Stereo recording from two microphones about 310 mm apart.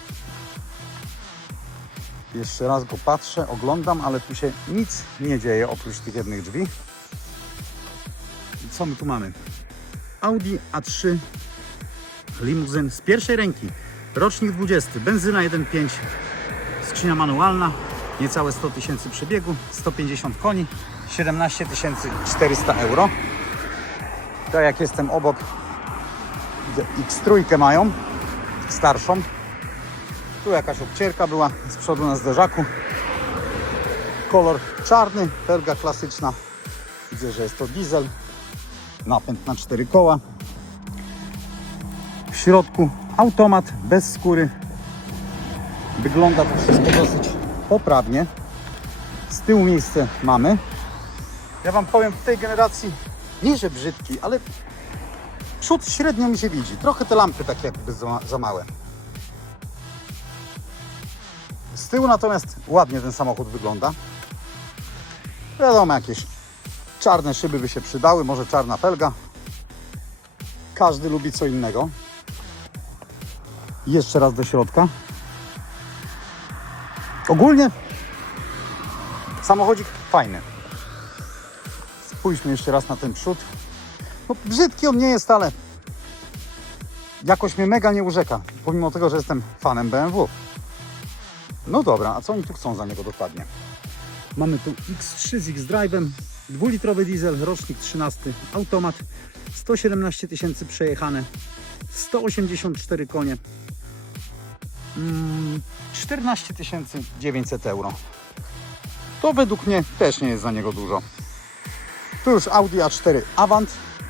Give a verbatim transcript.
Jeszcze raz go patrzę, oglądam, ale tu się nic nie dzieje oprócz tych jednych drzwi. I co my tu mamy? Audi A trzy limuzyn z pierwszej ręki. Rocznik dwudziesty, benzyna jeden przecinek pięć, skrzynia manualna, niecałe sto tysięcy przebiegu, sto pięćdziesiąt koni, siedemnaście tysięcy czterysta euro. Tak jak jestem obok, X trzy mają, starszą. Tu jakaś obcierka była z przodu na zderzaku. Kolor czarny, felga klasyczna. Widzę, że jest to diesel. Napęd na cztery koła. W środku automat bez skóry. Wygląda to wszystko dosyć poprawnie. Z tyłu miejsce mamy. Ja Wam powiem, w tej generacji nie, że brzydki, ale przód średnio mi się widzi. Trochę te lampy takie jakby za, za małe. Z tyłu natomiast ładnie ten samochód wygląda. Wiadomo, jakieś czarne szyby by się przydały, może czarna felga. Każdy lubi co innego. Jeszcze raz do środka. Ogólnie samochodzik fajny. Spójrzmy jeszcze raz na ten przód. No, brzydki on nie jest, ale jakoś mnie mega nie urzeka, pomimo tego, że jestem fanem B M W. No dobra, a co oni tu chcą za niego dokładnie? Mamy tu X trzy z X-Drive'em, dwulitrowy diesel, rocznik trzynasty, automat, sto siedemnaście tysięcy przejechane, sto osiemdziesiąt cztery konie, mm, czternaście tysięcy dziewięćset euro. To według mnie też nie jest za niego dużo. Tu już Audi A cztery Avant,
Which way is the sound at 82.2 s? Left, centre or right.
Centre.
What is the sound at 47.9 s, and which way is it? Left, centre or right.
Speech, centre.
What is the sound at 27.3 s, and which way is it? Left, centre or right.
Speech, centre.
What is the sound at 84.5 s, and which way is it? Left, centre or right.
Speech, centre.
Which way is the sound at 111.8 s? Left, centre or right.
Left.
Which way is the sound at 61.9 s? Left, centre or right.
Centre.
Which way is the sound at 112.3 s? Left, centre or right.
Centre.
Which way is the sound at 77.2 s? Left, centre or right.
Centre.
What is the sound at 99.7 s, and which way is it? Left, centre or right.
Speech, centre.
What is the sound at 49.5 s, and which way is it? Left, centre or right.
Speech, centre.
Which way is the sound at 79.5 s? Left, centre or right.
Centre.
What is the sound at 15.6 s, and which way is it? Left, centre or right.
Music, left.